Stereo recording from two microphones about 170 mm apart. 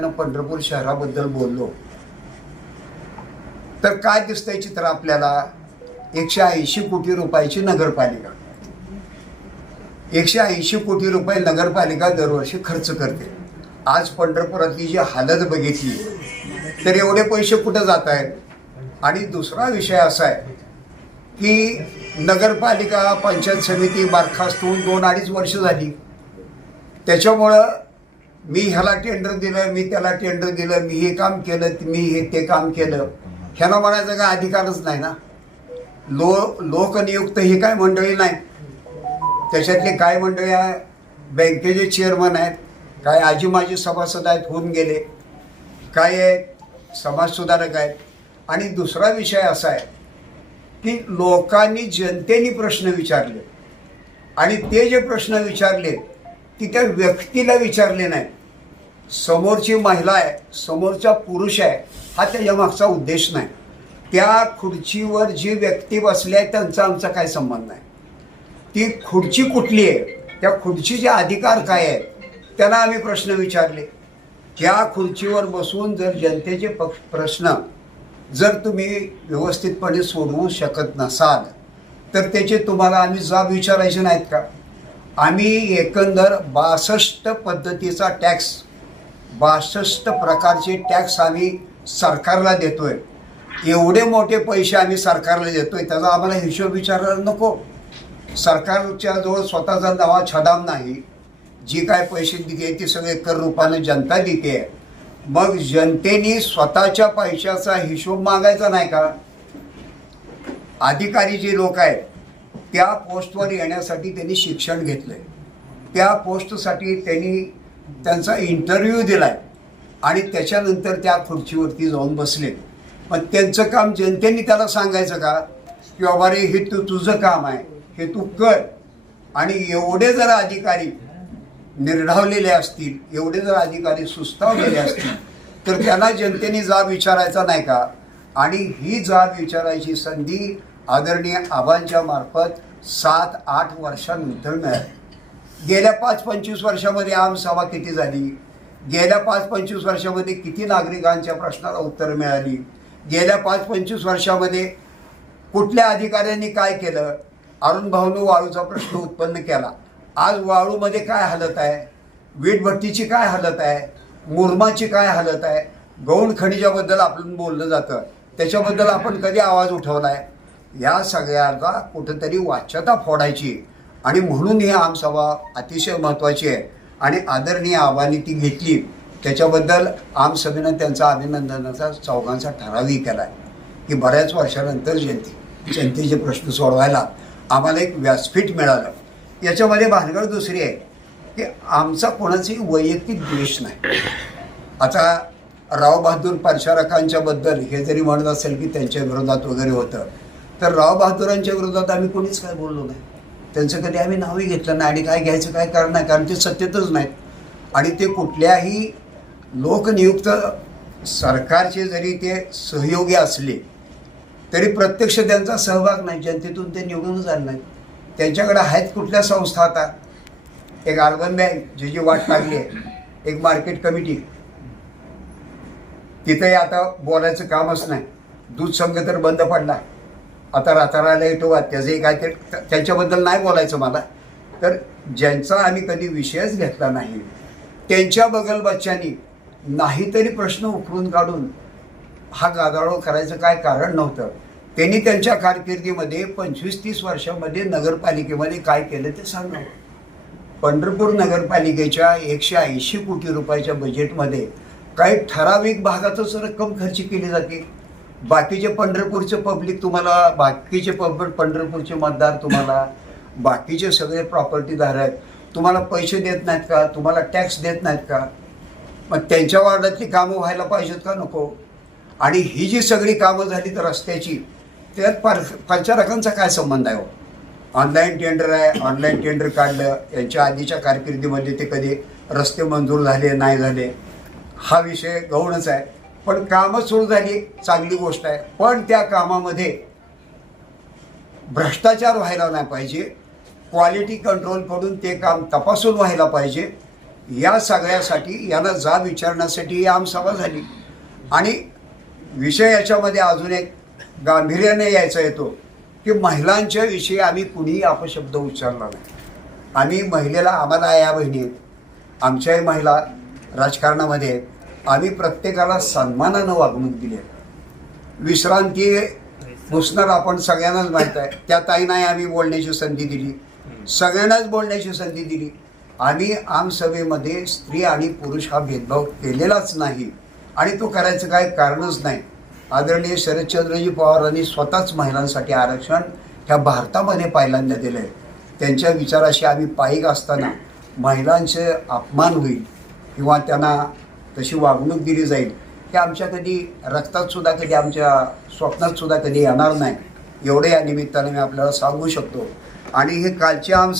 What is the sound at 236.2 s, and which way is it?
A man's voice, 10° left (ahead or behind).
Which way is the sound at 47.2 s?
5° left (ahead or behind).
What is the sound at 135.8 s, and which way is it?
Speech, centre (ahead or behind).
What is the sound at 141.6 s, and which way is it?
A man's voice, 10° left (ahead or behind).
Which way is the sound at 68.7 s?
5° left (ahead or behind).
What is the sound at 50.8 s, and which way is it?
A man's voice, 5° left (ahead or behind).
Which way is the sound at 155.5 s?
5° left (ahead or behind).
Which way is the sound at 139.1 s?
10° left (ahead or behind).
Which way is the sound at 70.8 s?
5° left (ahead or behind).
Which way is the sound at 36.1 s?
5° left (ahead or behind).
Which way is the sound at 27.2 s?
5° left (ahead or behind).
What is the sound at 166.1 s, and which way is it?
Speech, 5° left (ahead or behind).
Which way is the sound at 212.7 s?
Centre (ahead or behind).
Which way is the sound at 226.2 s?
10° left (ahead or behind).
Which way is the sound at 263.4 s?
Centre (ahead or behind).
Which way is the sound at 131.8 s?
Centre (ahead or behind).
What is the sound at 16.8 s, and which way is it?
A man's voice, 5° left (ahead or behind).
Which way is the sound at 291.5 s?
Centre (ahead or behind).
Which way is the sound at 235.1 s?
5° left (ahead or behind).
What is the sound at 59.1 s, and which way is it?
A man's voice, 5° left (ahead or behind).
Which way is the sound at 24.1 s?
Centre (ahead or behind).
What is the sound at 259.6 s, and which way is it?
A man's voice, 5° left (ahead or behind).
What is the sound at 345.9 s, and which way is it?
A man's voice, 5° left (ahead or behind).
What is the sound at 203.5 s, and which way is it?
A man's voice, centre (ahead or behind).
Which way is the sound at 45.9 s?
Centre (ahead or behind).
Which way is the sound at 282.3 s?
Centre (ahead or behind).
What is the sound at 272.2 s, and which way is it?
A man's voice, centre (ahead or behind).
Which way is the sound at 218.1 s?
Centre (ahead or behind).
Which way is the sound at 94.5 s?
Centre (ahead or behind).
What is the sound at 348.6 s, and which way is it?
A man's voice, 10° left (ahead or behind).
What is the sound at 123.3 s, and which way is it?
Speech, centre (ahead or behind).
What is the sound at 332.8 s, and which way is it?
A man's voice, 35° left (ahead or behind).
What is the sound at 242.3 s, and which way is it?
A man's voice, 5° left (ahead or behind).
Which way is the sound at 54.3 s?
5° left (ahead or behind).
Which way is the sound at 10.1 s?
5° left (ahead or behind).